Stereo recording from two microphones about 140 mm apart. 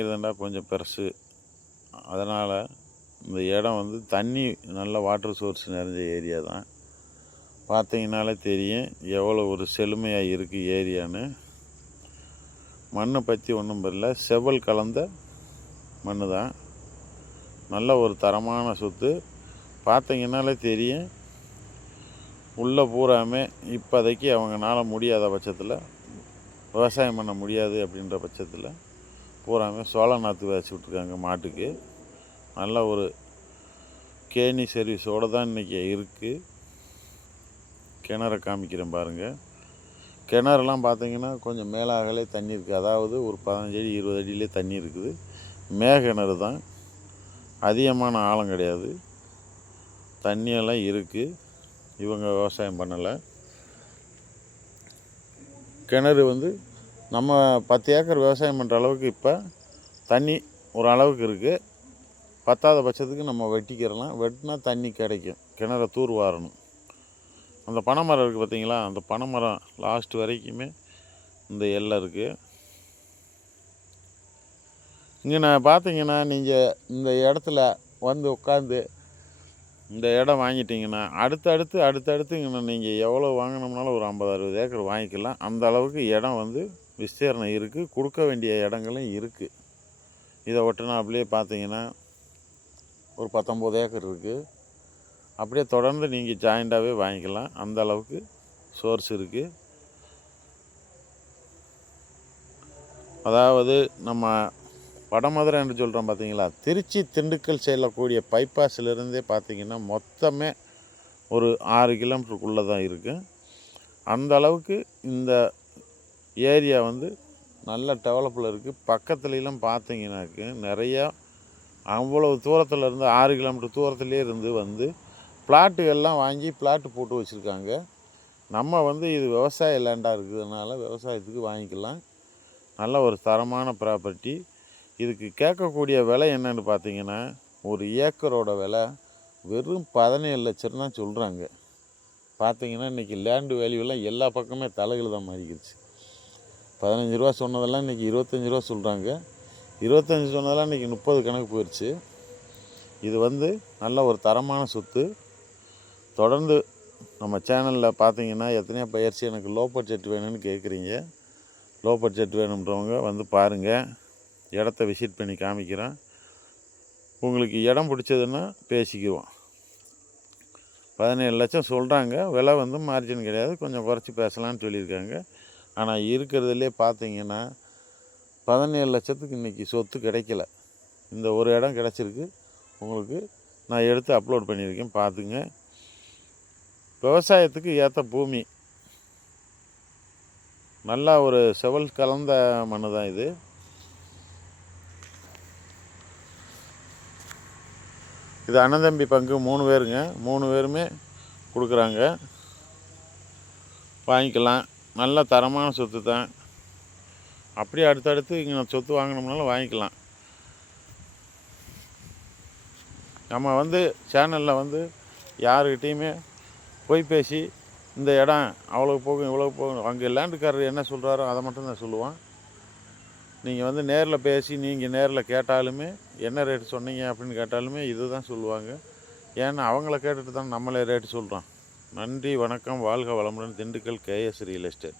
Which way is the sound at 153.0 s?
20° right (ahead or behind).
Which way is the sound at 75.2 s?
10° right (ahead or behind).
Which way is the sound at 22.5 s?
15° right (ahead or behind).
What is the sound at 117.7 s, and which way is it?
Speech, 25° right (ahead or behind).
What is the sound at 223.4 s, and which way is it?
Speech, 10° right (ahead or behind).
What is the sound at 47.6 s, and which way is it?
Speech, 20° right (ahead or behind).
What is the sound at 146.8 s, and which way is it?
Speech, 30° right (ahead or behind).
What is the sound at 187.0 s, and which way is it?
Speech, 20° right (ahead or behind).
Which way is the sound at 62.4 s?
20° right (ahead or behind).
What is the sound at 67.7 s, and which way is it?
Speech, 15° right (ahead or behind).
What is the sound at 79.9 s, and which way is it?
Speech, 10° right (ahead or behind).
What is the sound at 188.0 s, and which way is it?
Speech, 20° right (ahead or behind).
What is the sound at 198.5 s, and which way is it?
Speech, 20° right (ahead or behind).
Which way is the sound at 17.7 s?
20° right (ahead or behind).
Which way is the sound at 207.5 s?
10° right (ahead or behind).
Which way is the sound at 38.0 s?
15° right (ahead or behind).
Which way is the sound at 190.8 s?
20° right (ahead or behind).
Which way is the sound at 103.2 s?
10° right (ahead or behind).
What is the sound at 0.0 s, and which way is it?
Speech, 15° right (ahead or behind).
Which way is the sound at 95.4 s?
25° right (ahead or behind).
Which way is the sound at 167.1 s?
15° right (ahead or behind).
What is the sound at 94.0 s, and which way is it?
Cricket, 30° right (ahead or behind).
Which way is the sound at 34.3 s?
15° right (ahead or behind).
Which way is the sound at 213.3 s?
10° right (ahead or behind).